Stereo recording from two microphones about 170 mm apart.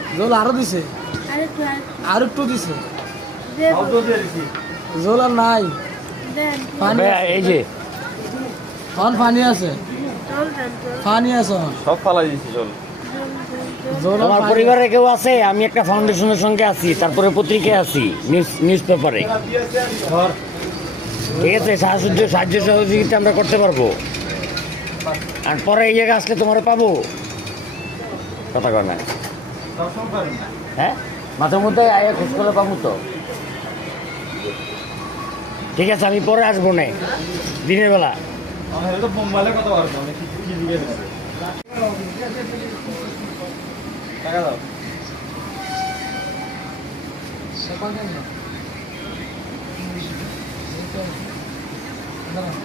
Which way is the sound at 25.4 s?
50° left (ahead or behind).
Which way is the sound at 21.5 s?
45° left (ahead or behind).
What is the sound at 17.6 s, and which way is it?
Speech, 35° left (ahead or behind).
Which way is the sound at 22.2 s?
55° left (ahead or behind).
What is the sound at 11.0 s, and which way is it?
Speech, centre (ahead or behind).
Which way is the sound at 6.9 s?
30° left (ahead or behind).